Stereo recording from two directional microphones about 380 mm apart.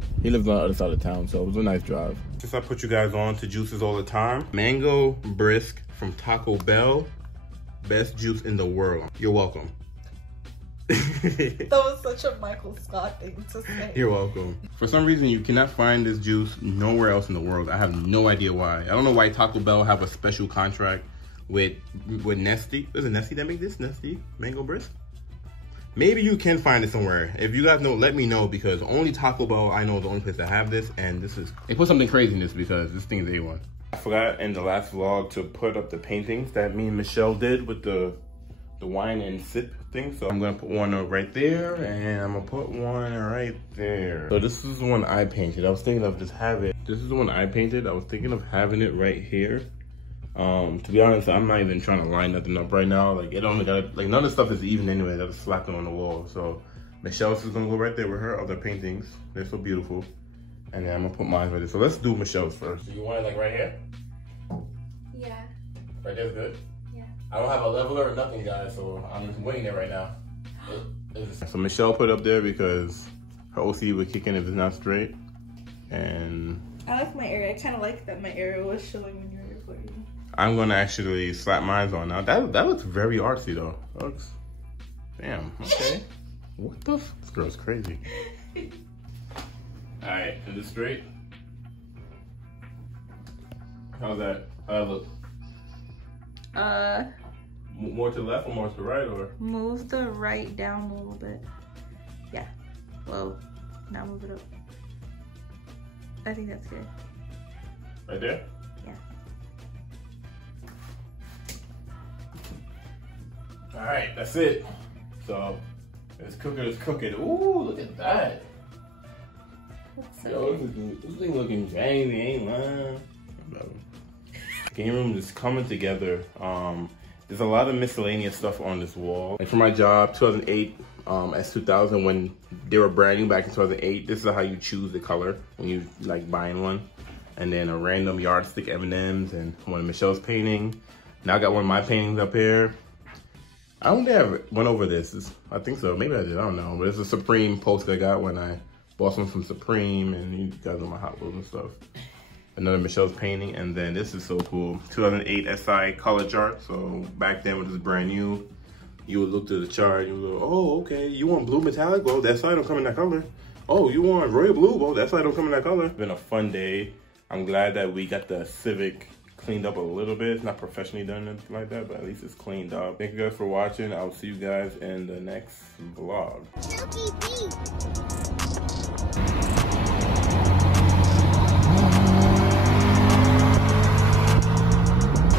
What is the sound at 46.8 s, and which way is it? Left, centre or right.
Speech, centre.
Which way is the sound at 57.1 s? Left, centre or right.
Centre.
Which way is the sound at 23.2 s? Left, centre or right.
Centre.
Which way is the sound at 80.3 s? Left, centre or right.
Centre.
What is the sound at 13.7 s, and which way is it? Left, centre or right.
Speech, centre.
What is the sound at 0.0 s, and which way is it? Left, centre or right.
Speech, centre.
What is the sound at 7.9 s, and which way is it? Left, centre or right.
Speech, centre.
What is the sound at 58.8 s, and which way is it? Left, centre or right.
Speech, centre.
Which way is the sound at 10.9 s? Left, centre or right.
Centre.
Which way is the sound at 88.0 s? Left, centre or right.
Left.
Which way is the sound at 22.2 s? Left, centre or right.
Centre.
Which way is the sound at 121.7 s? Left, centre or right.
Left.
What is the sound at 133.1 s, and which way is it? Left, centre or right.
Speech, centre.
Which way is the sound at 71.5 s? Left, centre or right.
Centre.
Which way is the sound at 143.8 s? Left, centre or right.
Centre.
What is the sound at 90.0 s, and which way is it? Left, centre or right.
Speech, centre.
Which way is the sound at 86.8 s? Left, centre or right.
Centre.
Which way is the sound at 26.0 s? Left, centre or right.
Centre.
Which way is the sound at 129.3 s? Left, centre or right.
Centre.